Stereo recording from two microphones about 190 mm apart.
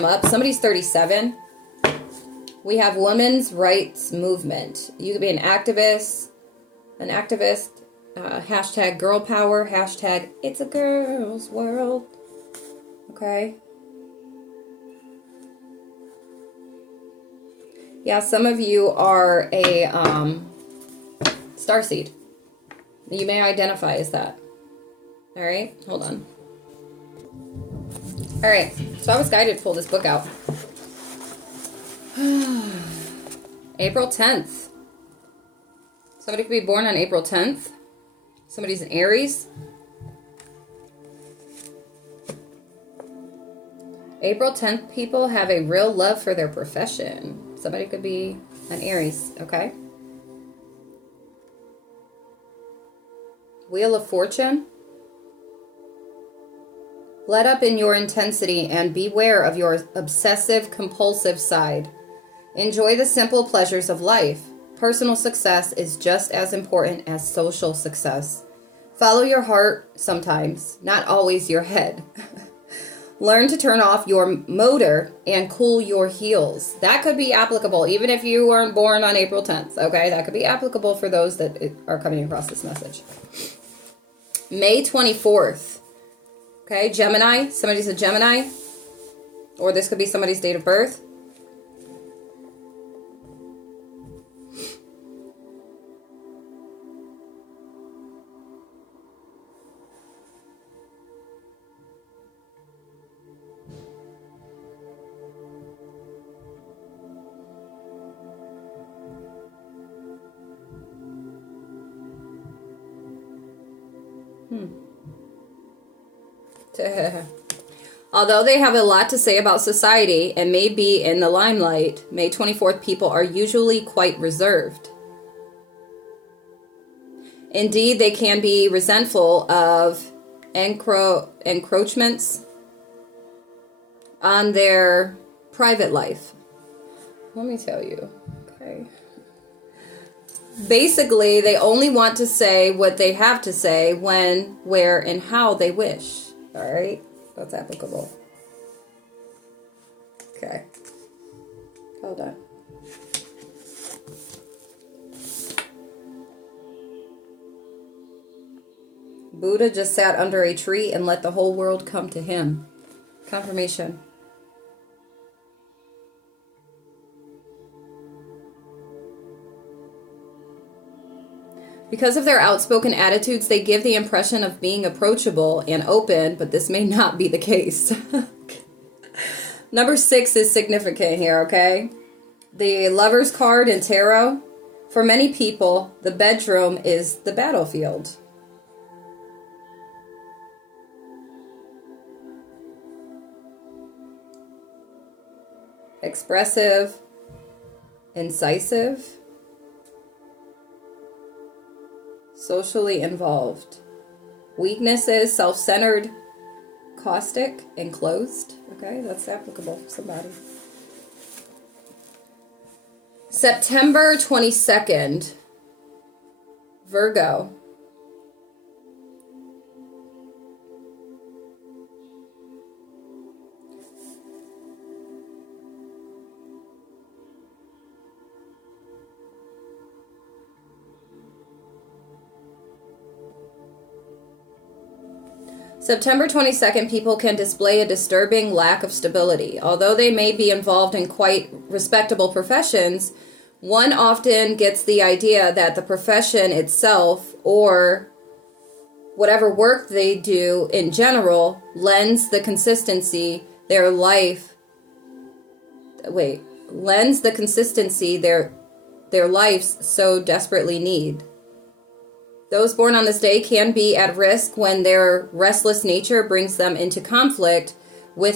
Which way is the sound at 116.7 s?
15° right (ahead or behind).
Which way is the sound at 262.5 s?
15° right (ahead or behind).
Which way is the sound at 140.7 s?
15° right (ahead or behind).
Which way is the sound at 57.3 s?
15° right (ahead or behind).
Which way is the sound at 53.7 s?
15° right (ahead or behind).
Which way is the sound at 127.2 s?
15° right (ahead or behind).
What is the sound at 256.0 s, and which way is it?
Speech, 20° right (ahead or behind).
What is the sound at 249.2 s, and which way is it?
Speech, 15° right (ahead or behind).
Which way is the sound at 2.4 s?
20° right (ahead or behind).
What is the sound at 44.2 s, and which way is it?
Speech, 20° right (ahead or behind).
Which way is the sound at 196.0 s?
15° right (ahead or behind).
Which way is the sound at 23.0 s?
20° left (ahead or behind).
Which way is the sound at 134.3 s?
15° right (ahead or behind).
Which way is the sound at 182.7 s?
15° right (ahead or behind).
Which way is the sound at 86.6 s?
20° right (ahead or behind).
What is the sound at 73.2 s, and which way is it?
A woman's voice, 15° right (ahead or behind).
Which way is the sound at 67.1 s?
20° right (ahead or behind).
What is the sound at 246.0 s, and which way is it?
Speech, 20° right (ahead or behind).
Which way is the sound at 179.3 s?
20° right (ahead or behind).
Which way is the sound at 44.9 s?
15° right (ahead or behind).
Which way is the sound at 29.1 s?
40° left (ahead or behind).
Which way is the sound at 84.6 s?
20° right (ahead or behind).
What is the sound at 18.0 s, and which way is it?
Speech, 15° right (ahead or behind).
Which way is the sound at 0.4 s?
20° right (ahead or behind).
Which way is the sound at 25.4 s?
20° right (ahead or behind).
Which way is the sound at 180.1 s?
20° right (ahead or behind).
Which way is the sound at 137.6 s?
20° right (ahead or behind).